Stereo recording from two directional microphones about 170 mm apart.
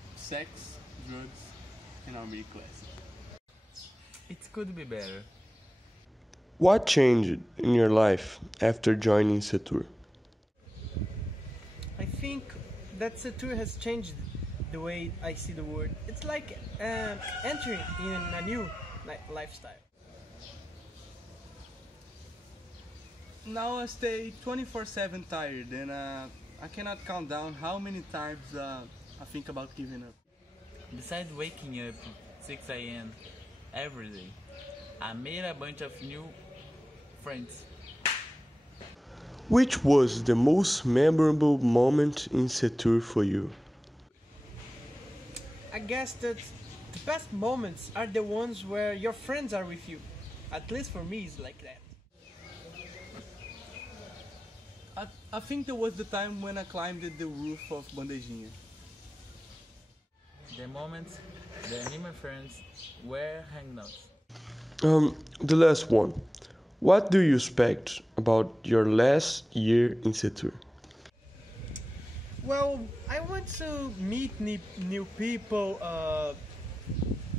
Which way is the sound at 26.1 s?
15° right (ahead or behind).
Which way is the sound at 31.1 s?
5° right (ahead or behind).